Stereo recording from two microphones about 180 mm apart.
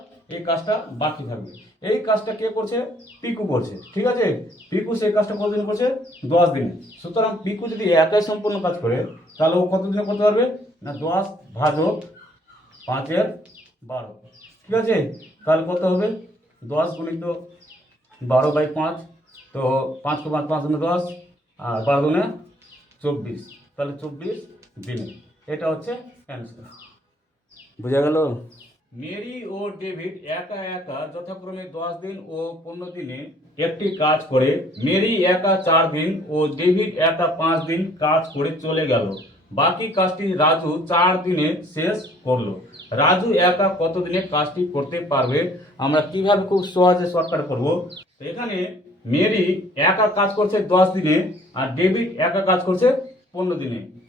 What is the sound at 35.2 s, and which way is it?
Speech, 15° left (ahead or behind).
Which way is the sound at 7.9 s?
20° left (ahead or behind).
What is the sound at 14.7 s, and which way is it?
Speech, 10° left (ahead or behind).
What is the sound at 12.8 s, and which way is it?
Speech, 15° left (ahead or behind).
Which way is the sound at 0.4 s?
20° left (ahead or behind).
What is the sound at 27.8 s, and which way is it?
Speech, 10° left (ahead or behind).